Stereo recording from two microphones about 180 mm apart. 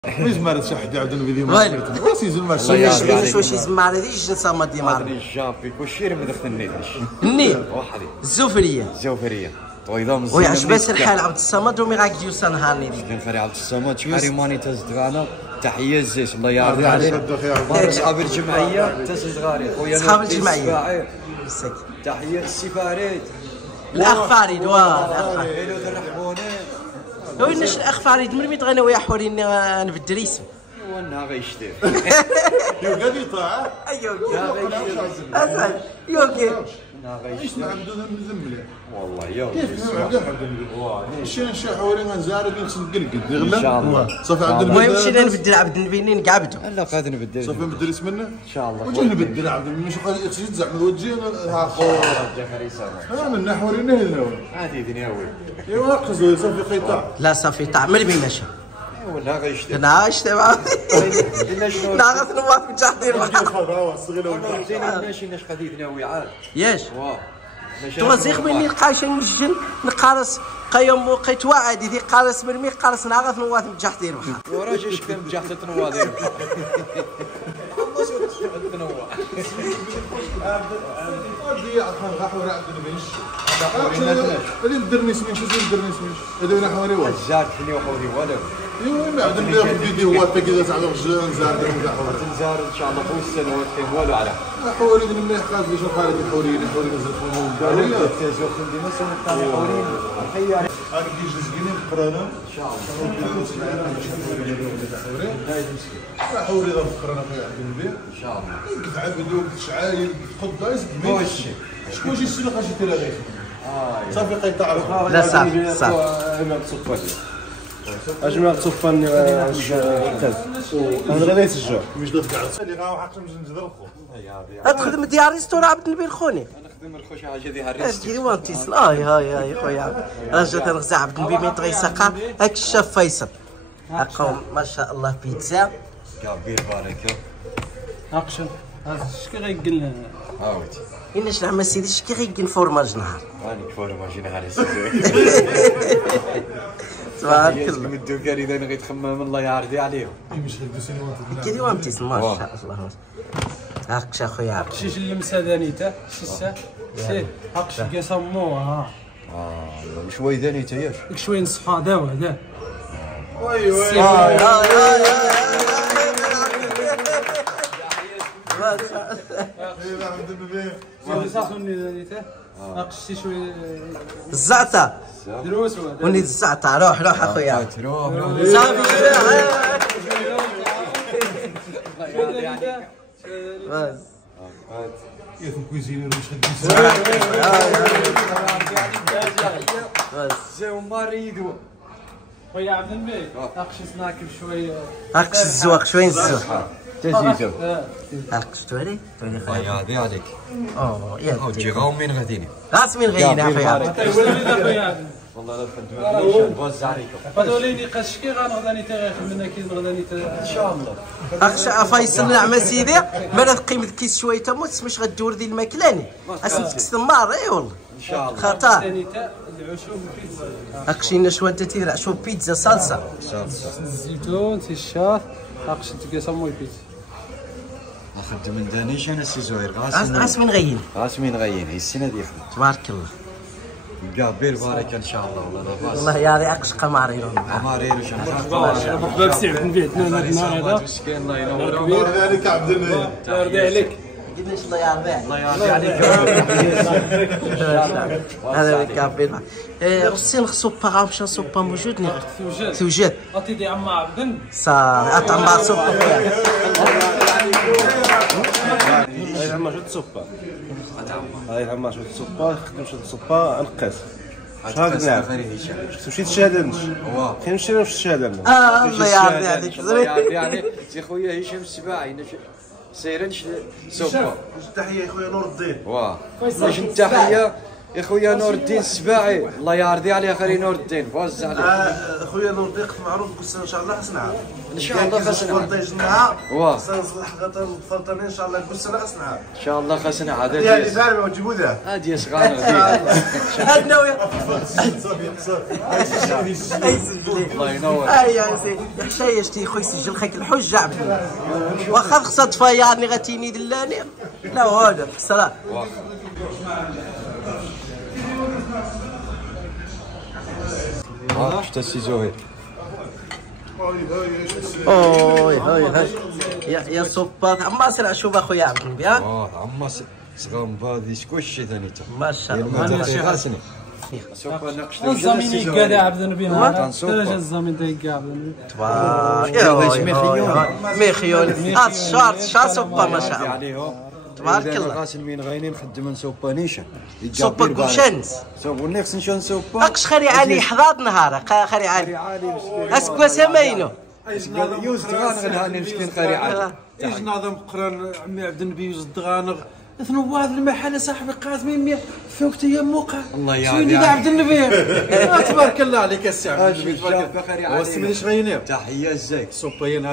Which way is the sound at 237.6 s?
40° left (ahead or behind).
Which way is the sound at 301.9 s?
15° left (ahead or behind).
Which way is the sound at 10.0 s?
15° left (ahead or behind).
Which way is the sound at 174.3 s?
15° left (ahead or behind).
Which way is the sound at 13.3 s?
45° left (ahead or behind).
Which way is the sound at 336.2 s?
20° left (ahead or behind).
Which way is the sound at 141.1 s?
20° left (ahead or behind).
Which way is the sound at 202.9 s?
20° left (ahead or behind).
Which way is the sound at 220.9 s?
20° left (ahead or behind).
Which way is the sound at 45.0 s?
35° left (ahead or behind).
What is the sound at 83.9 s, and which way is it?
A man's voice, centre (ahead or behind).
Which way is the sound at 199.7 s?
25° left (ahead or behind).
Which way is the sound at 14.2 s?
70° left (ahead or behind).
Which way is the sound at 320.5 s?
35° right (ahead or behind).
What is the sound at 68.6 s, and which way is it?
A woman's voice, 15° left (ahead or behind).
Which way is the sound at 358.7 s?
70° left (ahead or behind).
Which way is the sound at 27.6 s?
30° left (ahead or behind).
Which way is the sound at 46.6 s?
40° left (ahead or behind).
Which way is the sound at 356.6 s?
65° left (ahead or behind).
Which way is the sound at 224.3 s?
30° left (ahead or behind).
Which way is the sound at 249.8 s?
30° left (ahead or behind).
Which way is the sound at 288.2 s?
20° right (ahead or behind).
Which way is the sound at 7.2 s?
25° left (ahead or behind).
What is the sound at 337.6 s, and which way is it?
A man's voice, centre (ahead or behind).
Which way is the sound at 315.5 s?
25° right (ahead or behind).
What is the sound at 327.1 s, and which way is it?
A man's voice, 35° left (ahead or behind).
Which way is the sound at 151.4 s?
15° left (ahead or behind).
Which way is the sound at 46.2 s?
20° left (ahead or behind).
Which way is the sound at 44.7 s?
35° left (ahead or behind).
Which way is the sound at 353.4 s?
65° left (ahead or behind).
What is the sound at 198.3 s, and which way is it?
A man's voice, 15° left (ahead or behind).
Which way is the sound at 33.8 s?
15° left (ahead or behind).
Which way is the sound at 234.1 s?
65° left (ahead or behind).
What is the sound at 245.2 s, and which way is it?
A man's voice, 40° left (ahead or behind).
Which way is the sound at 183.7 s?
15° left (ahead or behind).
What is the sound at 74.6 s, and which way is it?
A man's voice, centre (ahead or behind).